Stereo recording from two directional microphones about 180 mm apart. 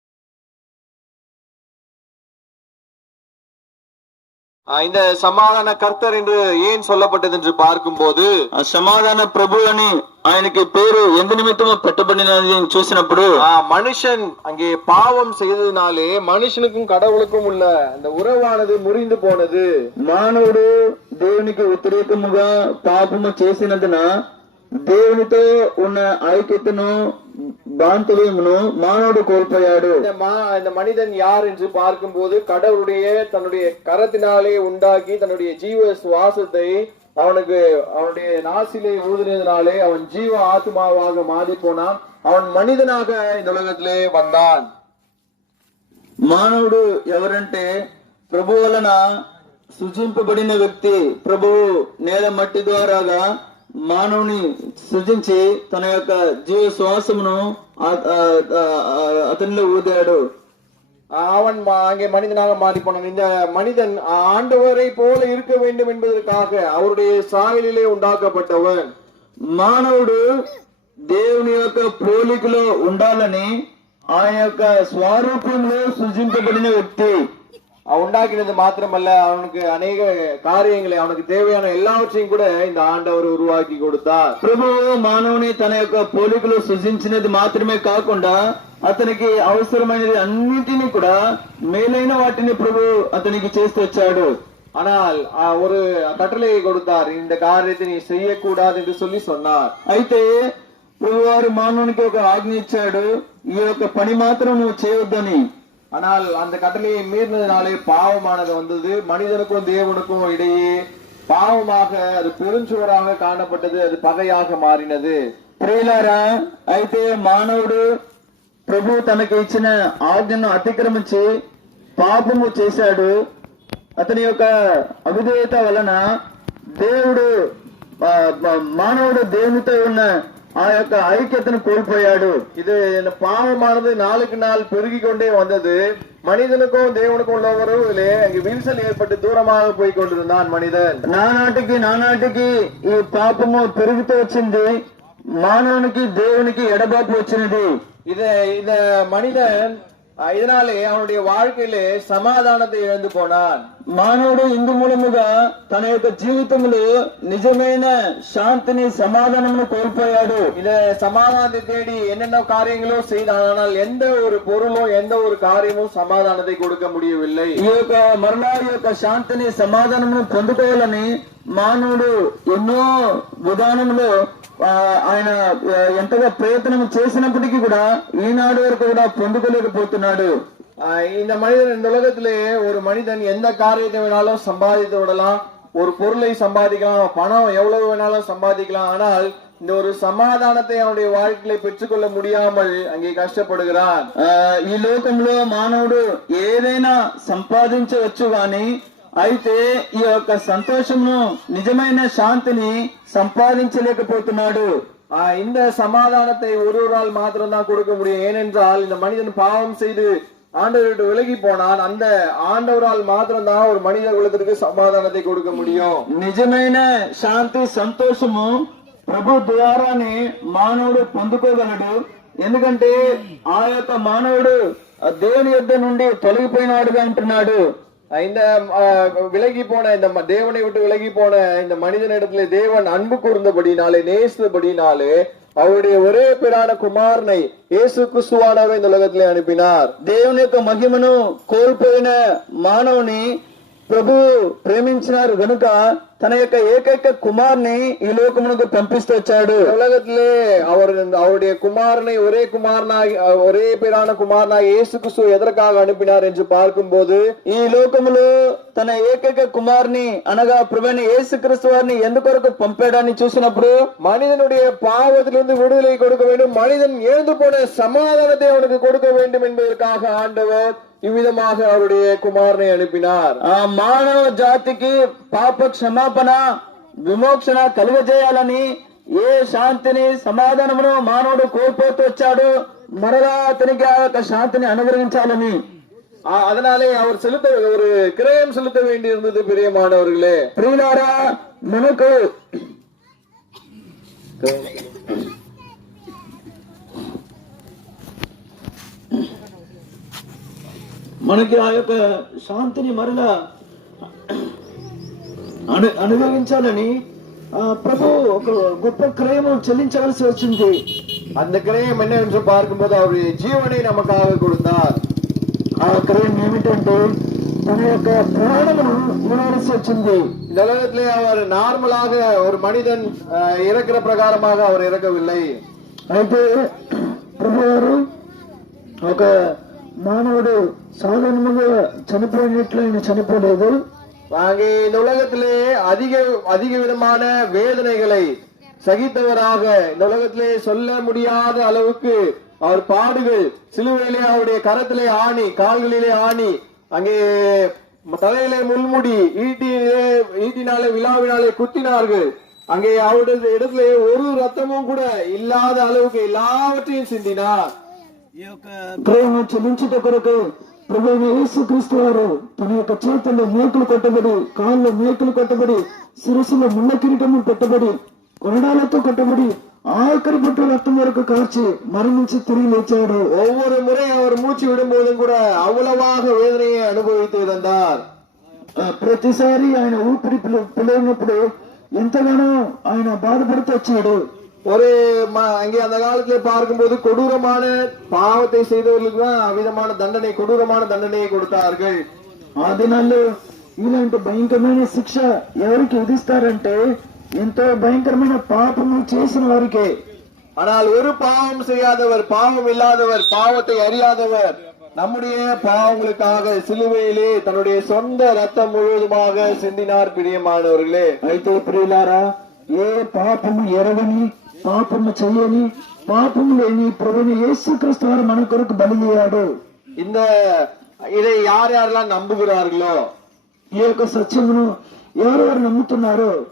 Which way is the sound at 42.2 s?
75° left (ahead or behind).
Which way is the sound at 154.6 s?
55° left (ahead or behind).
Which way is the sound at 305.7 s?
35° left (ahead or behind).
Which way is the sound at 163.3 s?
30° left (ahead or behind).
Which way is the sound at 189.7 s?
40° left (ahead or behind).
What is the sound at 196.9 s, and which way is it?
A man's voice, 35° left (ahead or behind).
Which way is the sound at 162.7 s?
55° left (ahead or behind).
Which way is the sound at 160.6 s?
35° left (ahead or behind).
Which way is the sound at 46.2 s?
60° left (ahead or behind).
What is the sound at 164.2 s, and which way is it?
A man's voice, 45° left (ahead or behind).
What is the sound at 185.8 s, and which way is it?
A man's voice, 40° left (ahead or behind).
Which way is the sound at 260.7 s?
55° left (ahead or behind).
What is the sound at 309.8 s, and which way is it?
A man's voice, 35° left (ahead or behind).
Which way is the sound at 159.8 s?
50° left (ahead or behind).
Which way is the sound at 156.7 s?
60° left (ahead or behind).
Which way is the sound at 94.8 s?
35° left (ahead or behind).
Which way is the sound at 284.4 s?
60° left (ahead or behind).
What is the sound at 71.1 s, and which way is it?
A man's voice, 30° left (ahead or behind).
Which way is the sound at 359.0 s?
35° left (ahead or behind).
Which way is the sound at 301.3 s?
40° left (ahead or behind).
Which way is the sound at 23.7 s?
75° left (ahead or behind).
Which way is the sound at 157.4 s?
35° left (ahead or behind).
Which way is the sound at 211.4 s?
65° left (ahead or behind).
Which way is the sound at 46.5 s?
40° left (ahead or behind).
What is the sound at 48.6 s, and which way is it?
Speech, 60° left (ahead or behind).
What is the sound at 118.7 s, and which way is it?
A man's voice, 50° left (ahead or behind).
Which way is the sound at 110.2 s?
40° left (ahead or behind).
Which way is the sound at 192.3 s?
50° left (ahead or behind).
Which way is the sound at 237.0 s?
55° left (ahead or behind).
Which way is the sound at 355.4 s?
40° left (ahead or behind).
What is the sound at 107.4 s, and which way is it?
Speech, 35° left (ahead or behind).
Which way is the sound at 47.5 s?
50° left (ahead or behind).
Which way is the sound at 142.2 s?
50° left (ahead or behind).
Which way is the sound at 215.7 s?
45° left (ahead or behind).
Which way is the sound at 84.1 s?
35° left (ahead or behind).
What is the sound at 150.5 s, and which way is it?
A man's voice, 50° left (ahead or behind).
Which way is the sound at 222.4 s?
30° left (ahead or behind).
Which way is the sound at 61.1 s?
35° left (ahead or behind).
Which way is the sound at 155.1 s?
35° left (ahead or behind).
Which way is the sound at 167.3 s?
40° left (ahead or behind).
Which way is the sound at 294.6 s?
40° left (ahead or behind).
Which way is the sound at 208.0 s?
40° left (ahead or behind).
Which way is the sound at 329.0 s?
40° left (ahead or behind).